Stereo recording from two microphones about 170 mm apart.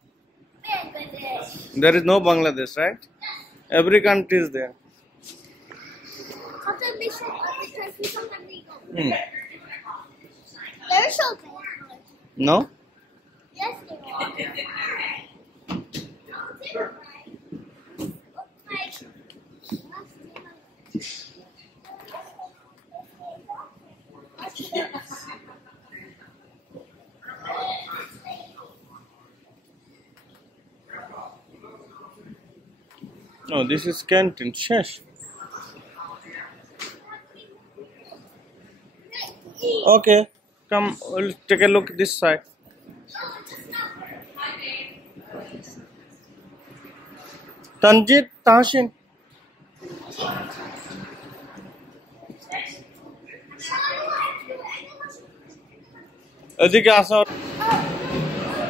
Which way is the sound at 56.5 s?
5° left (ahead or behind).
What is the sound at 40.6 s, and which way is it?
Speech, 10° right (ahead or behind).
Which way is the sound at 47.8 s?
20° right (ahead or behind).